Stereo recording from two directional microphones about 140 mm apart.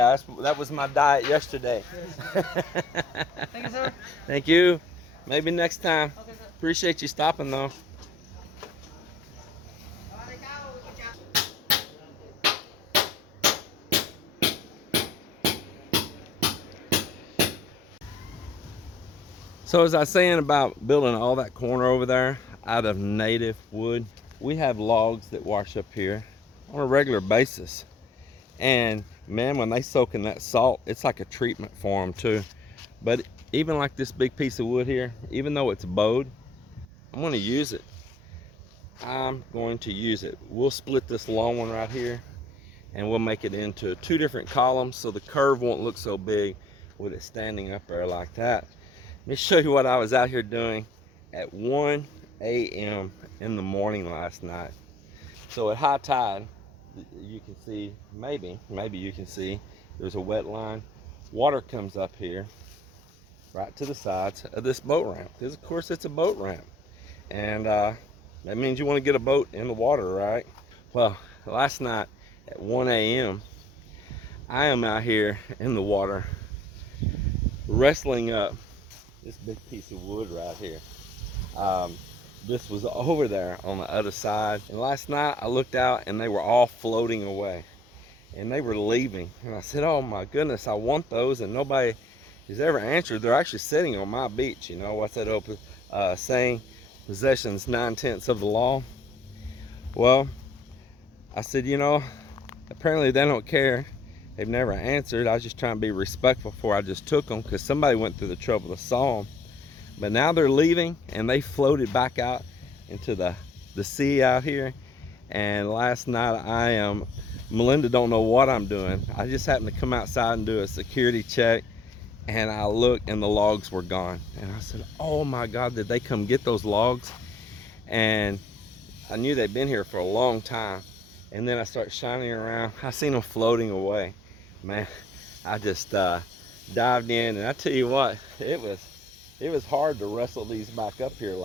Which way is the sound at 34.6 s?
Centre (ahead or behind).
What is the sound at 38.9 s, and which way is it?
Speech, 35° left (ahead or behind).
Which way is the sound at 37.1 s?
15° left (ahead or behind).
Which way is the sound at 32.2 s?
15° left (ahead or behind).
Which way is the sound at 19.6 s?
20° left (ahead or behind).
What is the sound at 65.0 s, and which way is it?
Speech, 20° left (ahead or behind).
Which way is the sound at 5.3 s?
25° left (ahead or behind).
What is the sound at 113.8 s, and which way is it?
Speech, 10° left (ahead or behind).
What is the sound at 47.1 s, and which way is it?
Speech, 30° left (ahead or behind).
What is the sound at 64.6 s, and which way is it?
Speech, 5° left (ahead or behind).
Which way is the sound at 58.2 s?
30° right (ahead or behind).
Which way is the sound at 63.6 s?
20° right (ahead or behind).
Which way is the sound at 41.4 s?
10° left (ahead or behind).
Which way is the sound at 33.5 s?
15° right (ahead or behind).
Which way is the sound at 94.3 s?
25° left (ahead or behind).